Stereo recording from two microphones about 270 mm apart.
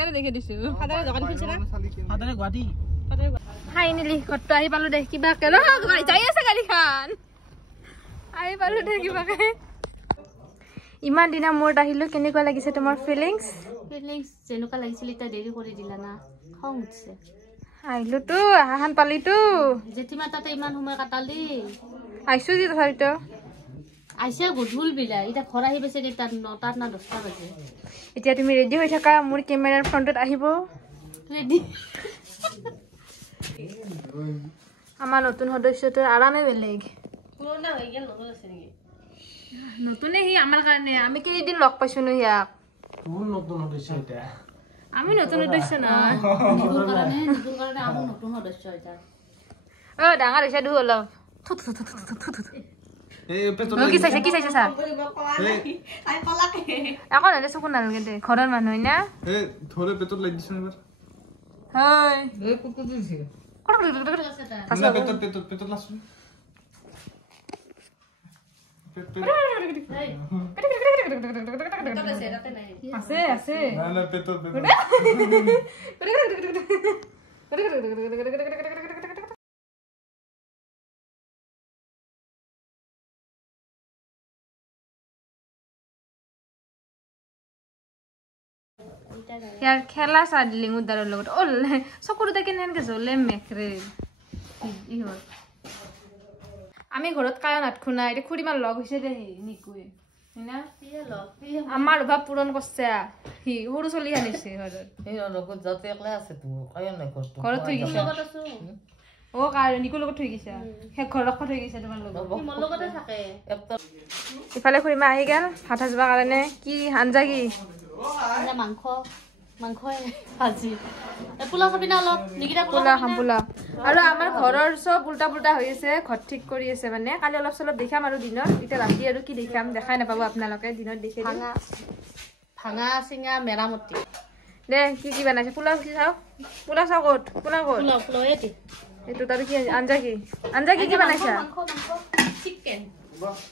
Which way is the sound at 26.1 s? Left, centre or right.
Centre.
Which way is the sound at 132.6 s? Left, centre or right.
Centre.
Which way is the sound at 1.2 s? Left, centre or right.
Right.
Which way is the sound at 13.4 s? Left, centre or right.
Left.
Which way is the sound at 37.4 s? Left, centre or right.
Left.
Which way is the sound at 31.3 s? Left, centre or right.
Centre.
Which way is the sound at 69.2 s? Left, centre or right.
Centre.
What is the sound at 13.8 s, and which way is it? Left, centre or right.
A woman's voice, centre.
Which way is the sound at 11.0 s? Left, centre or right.
Centre.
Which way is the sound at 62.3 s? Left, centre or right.
Left.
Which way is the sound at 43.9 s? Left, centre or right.
Left.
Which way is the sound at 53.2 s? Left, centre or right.
Left.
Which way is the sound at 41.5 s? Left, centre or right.
Centre.